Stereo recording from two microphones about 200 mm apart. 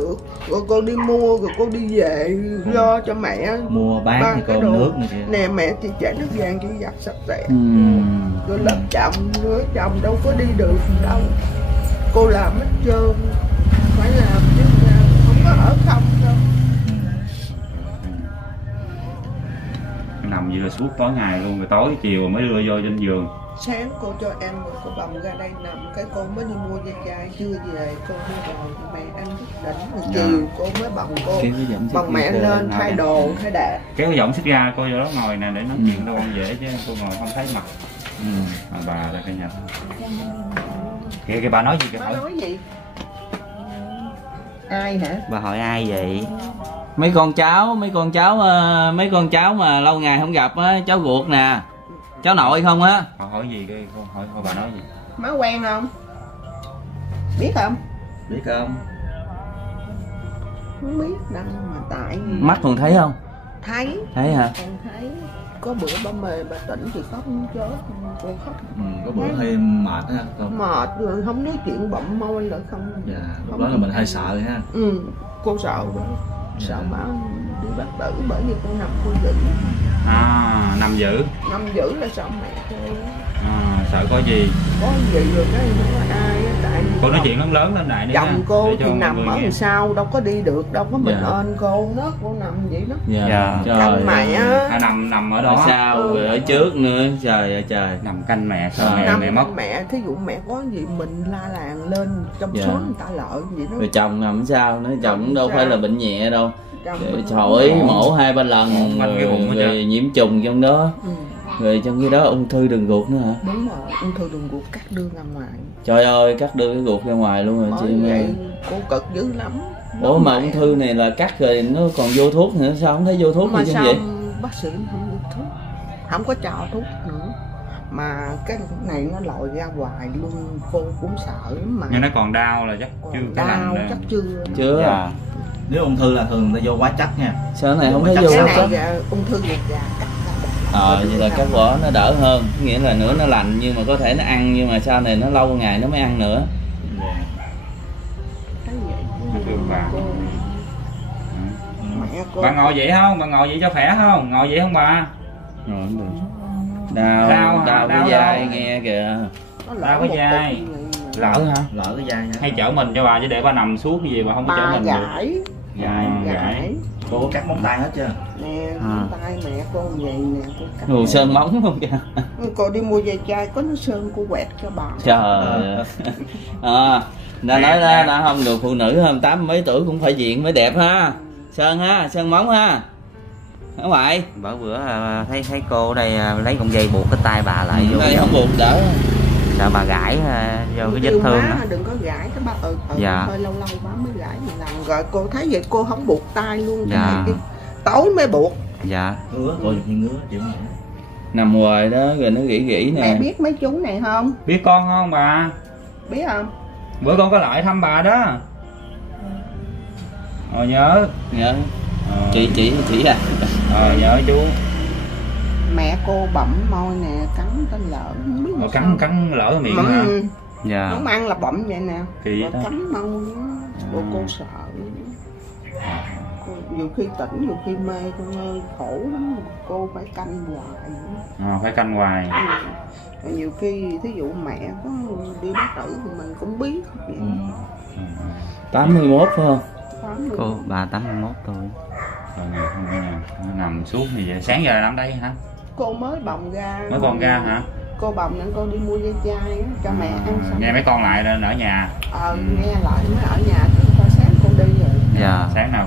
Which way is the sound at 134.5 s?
25° right (ahead or behind).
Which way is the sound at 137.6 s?
20° right (ahead or behind).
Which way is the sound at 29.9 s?
20° right (ahead or behind).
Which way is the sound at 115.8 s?
30° right (ahead or behind).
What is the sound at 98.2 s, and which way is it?
Speech, 50° right (ahead or behind).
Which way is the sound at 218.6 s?
50° right (ahead or behind).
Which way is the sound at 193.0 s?
10° left (ahead or behind).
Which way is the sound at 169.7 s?
15° right (ahead or behind).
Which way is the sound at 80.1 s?
60° right (ahead or behind).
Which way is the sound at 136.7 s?
55° right (ahead or behind).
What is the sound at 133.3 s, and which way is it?
Speech, 10° right (ahead or behind).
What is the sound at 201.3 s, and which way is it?
A man's voice, 40° right (ahead or behind).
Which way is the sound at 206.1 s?
Centre (ahead or behind).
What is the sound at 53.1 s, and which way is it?
A man's voice, 55° right (ahead or behind).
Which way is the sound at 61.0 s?
10° right (ahead or behind).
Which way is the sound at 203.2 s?
10° right (ahead or behind).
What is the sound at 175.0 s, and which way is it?
A man's voice, 25° right (ahead or behind).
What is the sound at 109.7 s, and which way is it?
Speech, 20° right (ahead or behind).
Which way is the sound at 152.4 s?
60° right (ahead or behind).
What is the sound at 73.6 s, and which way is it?
Cattle, 55° right (ahead or behind).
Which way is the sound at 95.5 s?
30° right (ahead or behind).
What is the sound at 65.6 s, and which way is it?
Speech, 10° right (ahead or behind).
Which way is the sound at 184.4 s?
5° left (ahead or behind).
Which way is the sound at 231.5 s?
55° right (ahead or behind).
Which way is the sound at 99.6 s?
10° right (ahead or behind).